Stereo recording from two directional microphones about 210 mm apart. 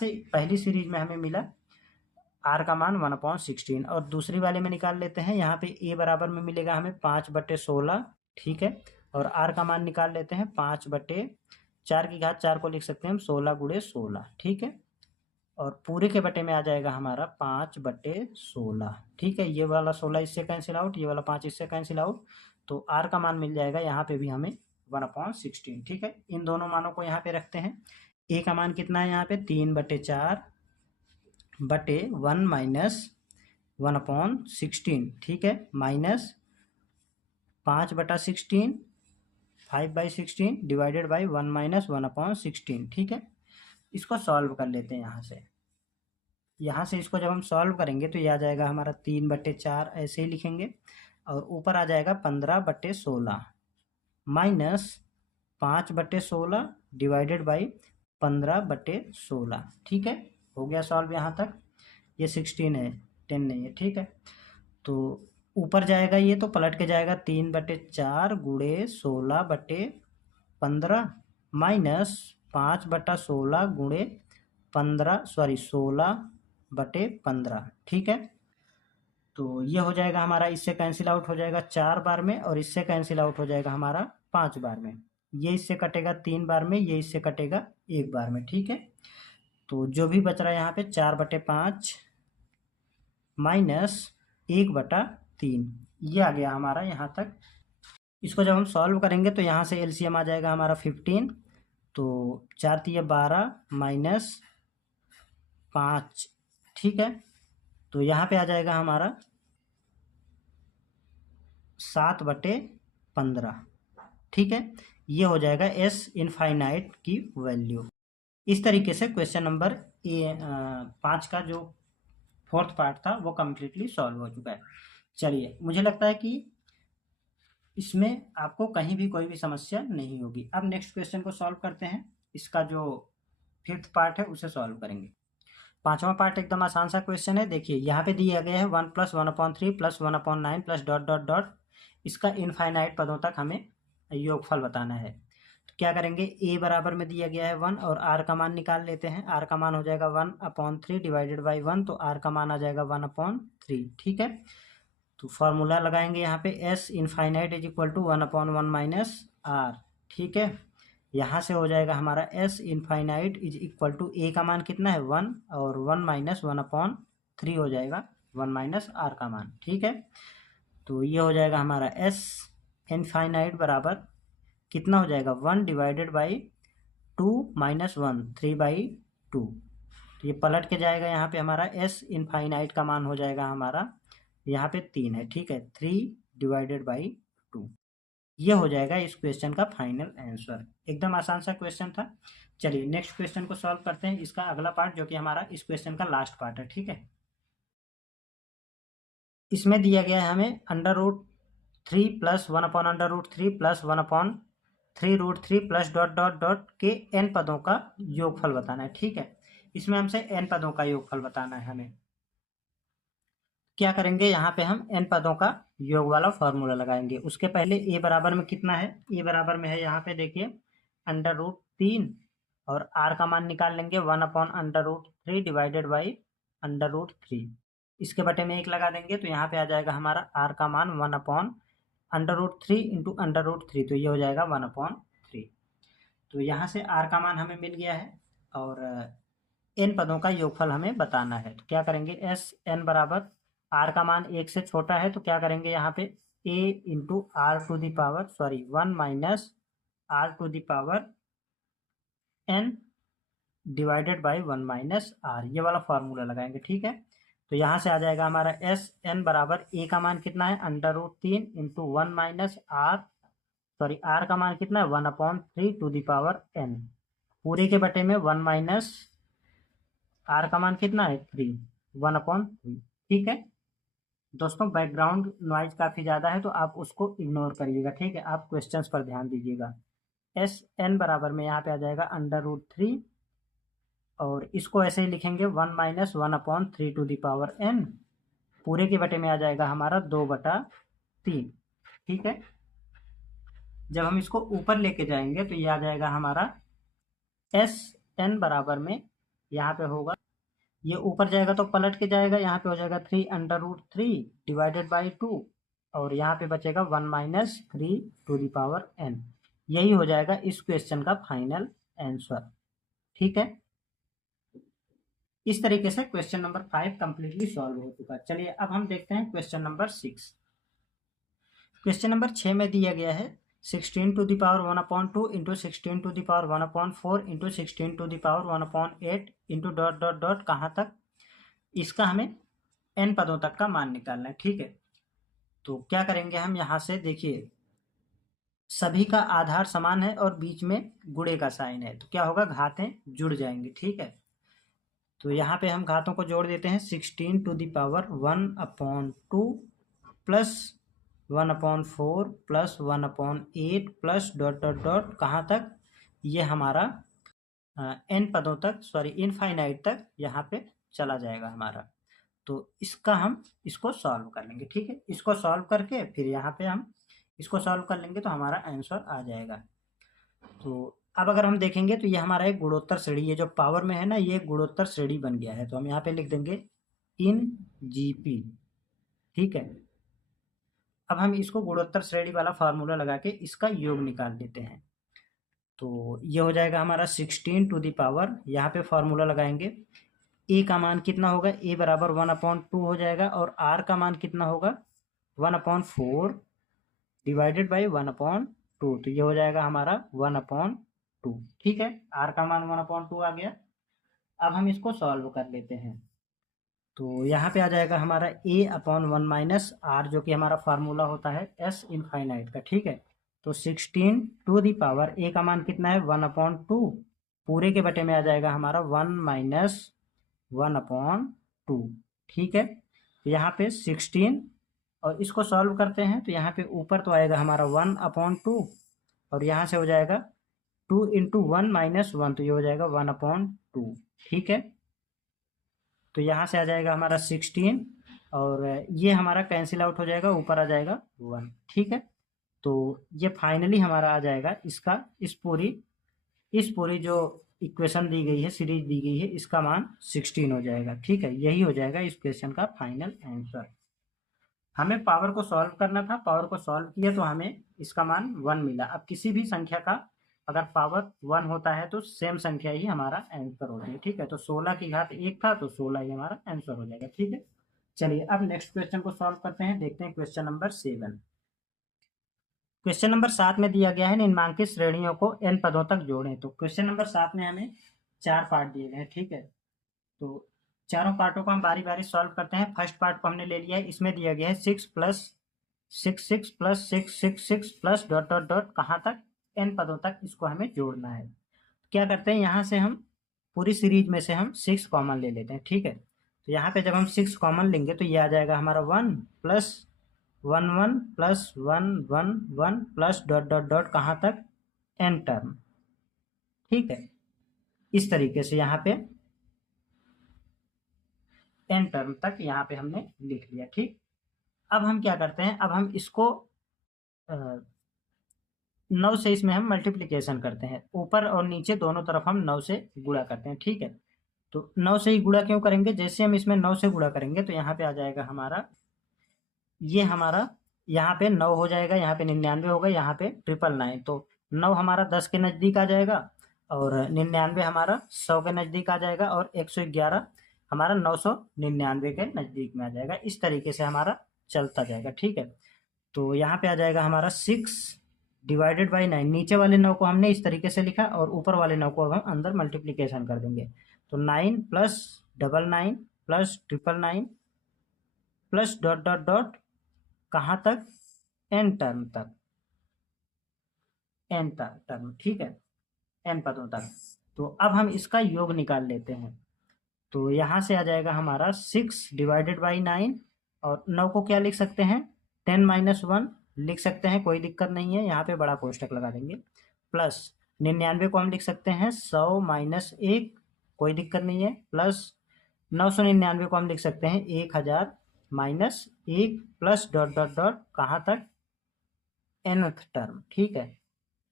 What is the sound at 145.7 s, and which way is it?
A man's voice, 30° left (ahead or behind).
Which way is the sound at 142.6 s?
15° left (ahead or behind).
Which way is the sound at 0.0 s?
20° left (ahead or behind).